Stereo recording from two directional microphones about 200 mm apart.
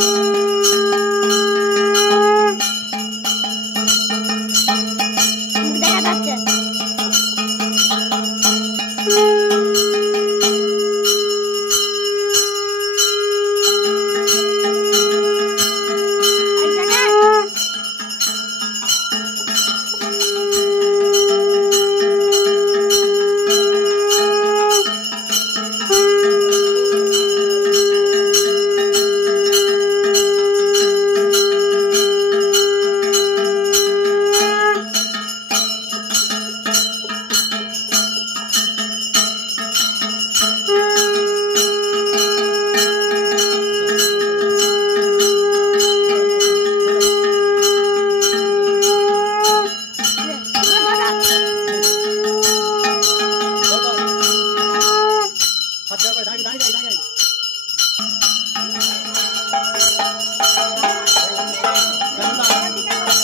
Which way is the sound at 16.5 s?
10° left (ahead or behind).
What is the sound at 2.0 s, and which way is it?
Music, centre (ahead or behind).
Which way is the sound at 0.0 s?
10° left (ahead or behind).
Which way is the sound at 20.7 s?
10° right (ahead or behind).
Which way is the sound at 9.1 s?
15° right (ahead or behind).